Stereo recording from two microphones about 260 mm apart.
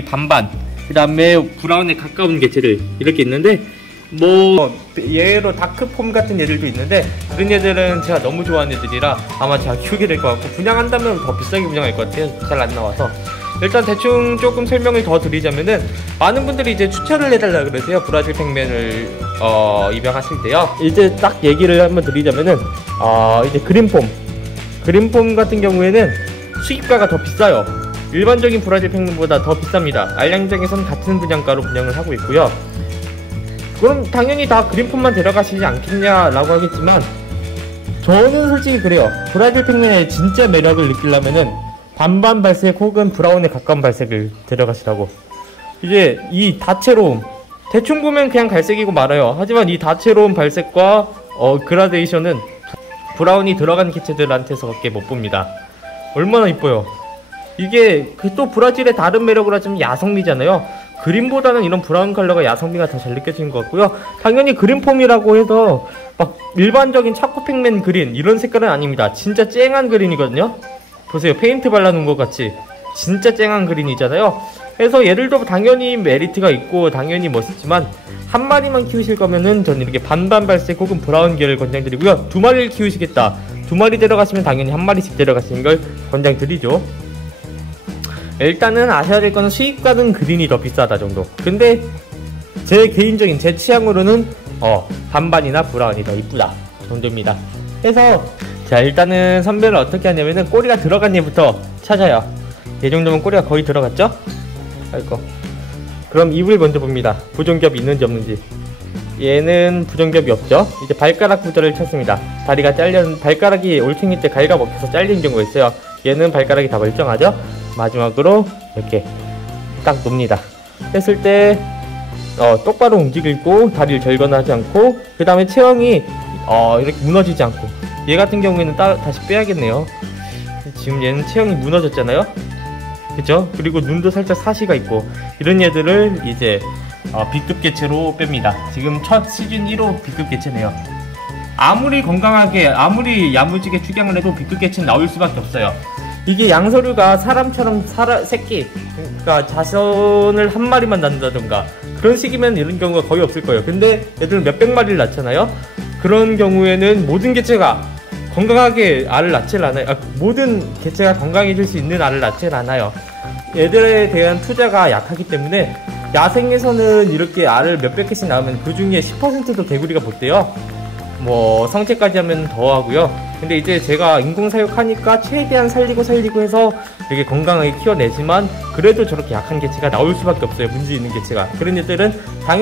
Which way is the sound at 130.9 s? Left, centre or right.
Centre.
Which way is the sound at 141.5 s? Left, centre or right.
Centre.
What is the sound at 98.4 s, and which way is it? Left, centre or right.
Speech, centre.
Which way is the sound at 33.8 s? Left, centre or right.
Centre.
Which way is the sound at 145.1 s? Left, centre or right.
Centre.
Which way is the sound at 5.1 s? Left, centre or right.
Centre.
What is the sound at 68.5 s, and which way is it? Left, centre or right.
Speech, centre.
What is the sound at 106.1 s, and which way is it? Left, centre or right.
Speech, centre.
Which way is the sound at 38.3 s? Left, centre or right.
Centre.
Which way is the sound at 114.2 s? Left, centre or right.
Centre.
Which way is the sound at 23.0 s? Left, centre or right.
Centre.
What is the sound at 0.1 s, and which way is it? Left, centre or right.
Speech, centre.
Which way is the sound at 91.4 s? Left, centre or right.
Centre.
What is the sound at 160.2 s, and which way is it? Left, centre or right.
Speech, centre.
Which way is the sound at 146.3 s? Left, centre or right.
Centre.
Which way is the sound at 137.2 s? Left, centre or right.
Centre.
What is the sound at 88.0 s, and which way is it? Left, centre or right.
Speech, centre.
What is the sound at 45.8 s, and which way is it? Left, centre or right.
Speech, centre.